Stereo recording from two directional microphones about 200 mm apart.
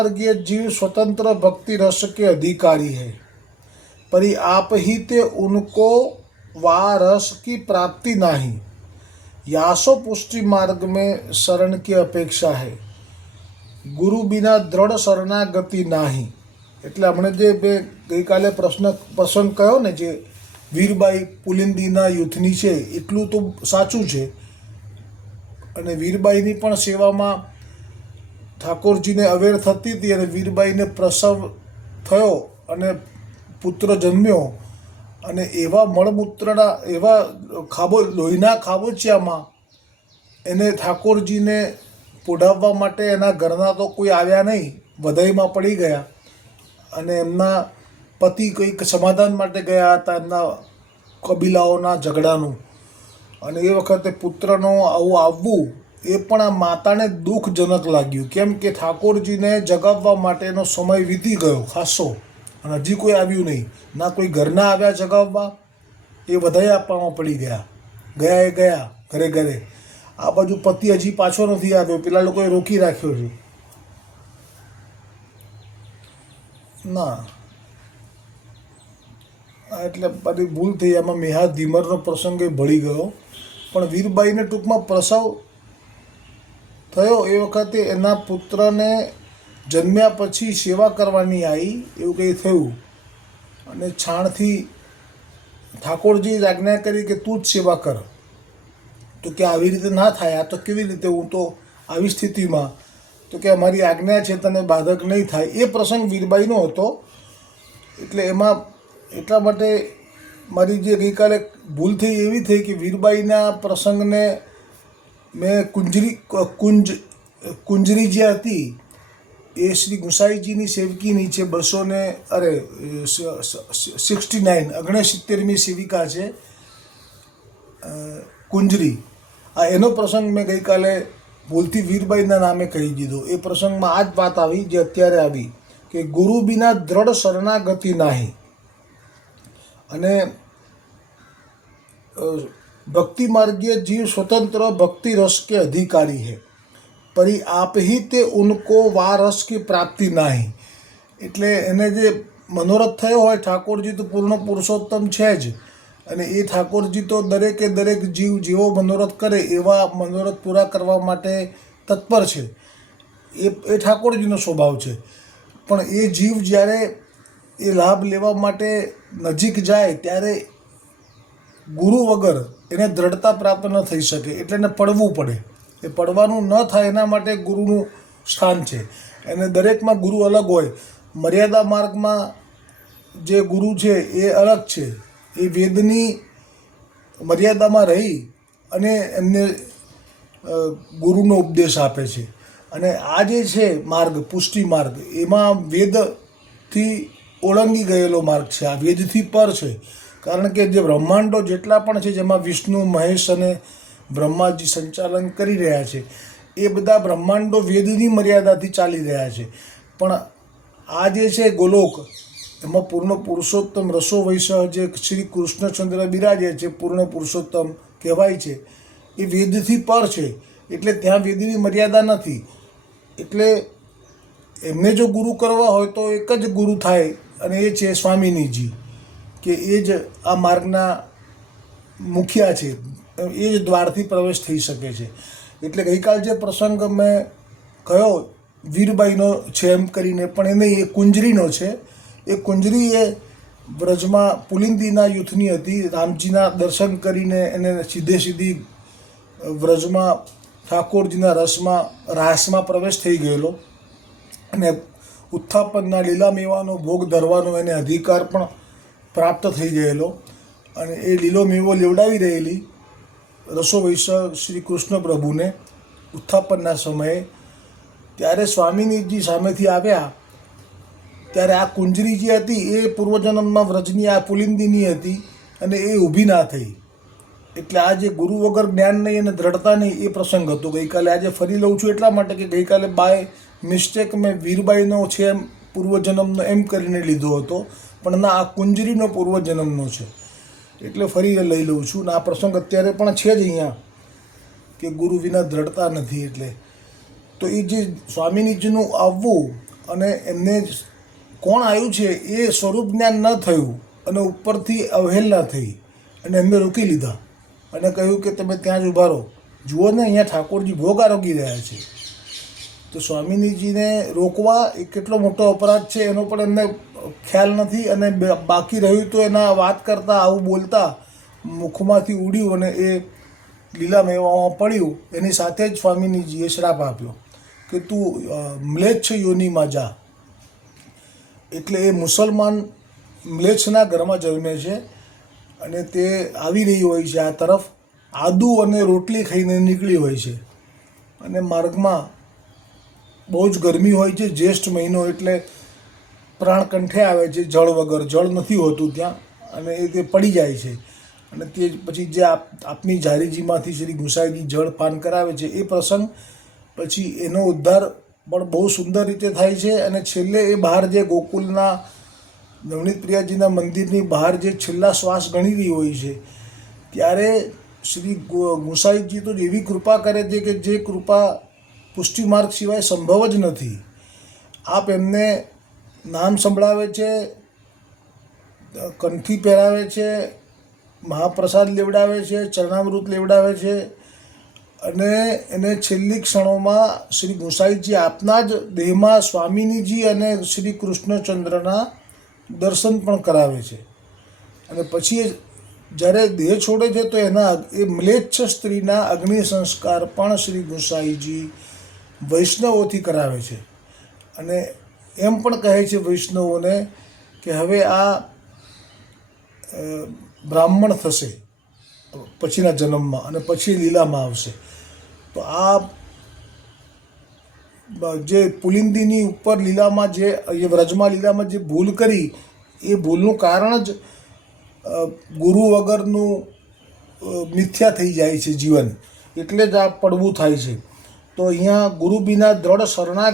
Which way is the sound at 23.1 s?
15° right (ahead or behind).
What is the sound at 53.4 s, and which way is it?
Speech, 15° right (ahead or behind).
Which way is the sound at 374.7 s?
15° right (ahead or behind).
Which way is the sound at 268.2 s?
15° right (ahead or behind).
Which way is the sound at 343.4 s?
15° right (ahead or behind).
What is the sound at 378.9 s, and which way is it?
Speech, 15° right (ahead or behind).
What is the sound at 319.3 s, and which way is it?
Speech, 15° right (ahead or behind).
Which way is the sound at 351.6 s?
15° right (ahead or behind).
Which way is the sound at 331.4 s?
15° right (ahead or behind).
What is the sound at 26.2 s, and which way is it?
Speech, 10° right (ahead or behind).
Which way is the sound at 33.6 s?
15° right (ahead or behind).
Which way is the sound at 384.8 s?
15° right (ahead or behind).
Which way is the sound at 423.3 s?
15° right (ahead or behind).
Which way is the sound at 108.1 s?
15° right (ahead or behind).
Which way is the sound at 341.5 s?
10° right (ahead or behind).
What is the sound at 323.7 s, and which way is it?
Speech, 10° right (ahead or behind).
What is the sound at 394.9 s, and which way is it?
A man's voice, 15° right (ahead or behind).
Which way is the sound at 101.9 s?
15° right (ahead or behind).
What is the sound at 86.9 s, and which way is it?
Speech, 15° right (ahead or behind).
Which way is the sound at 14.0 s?
15° right (ahead or behind).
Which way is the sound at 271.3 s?
15° right (ahead or behind).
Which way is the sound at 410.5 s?
15° right (ahead or behind).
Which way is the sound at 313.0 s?
15° right (ahead or behind).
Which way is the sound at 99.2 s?
15° right (ahead or behind).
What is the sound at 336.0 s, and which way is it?
Speech, 15° right (ahead or behind).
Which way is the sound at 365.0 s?
15° right (ahead or behind).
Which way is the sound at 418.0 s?
15° right (ahead or behind).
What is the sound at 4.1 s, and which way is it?
Speech, 15° right (ahead or behind).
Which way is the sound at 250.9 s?
10° right (ahead or behind).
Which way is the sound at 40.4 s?
15° right (ahead or behind).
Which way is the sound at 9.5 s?
20° right (ahead or behind).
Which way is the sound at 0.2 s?
15° right (ahead or behind).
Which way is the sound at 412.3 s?
20° right (ahead or behind).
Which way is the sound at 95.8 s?
15° right (ahead or behind).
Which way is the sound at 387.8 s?
15° right (ahead or behind).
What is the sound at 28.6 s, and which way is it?
Speech, 15° right (ahead or behind).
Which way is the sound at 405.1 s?
15° right (ahead or behind).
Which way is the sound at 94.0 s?
15° right (ahead or behind).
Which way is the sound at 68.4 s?
15° right (ahead or behind).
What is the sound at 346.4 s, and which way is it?
Speech, 15° right (ahead or behind).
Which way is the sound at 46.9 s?
15° right (ahead or behind).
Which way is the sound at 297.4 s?
15° right (ahead or behind).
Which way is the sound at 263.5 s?
15° right (ahead or behind).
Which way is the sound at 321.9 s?
15° right (ahead or behind).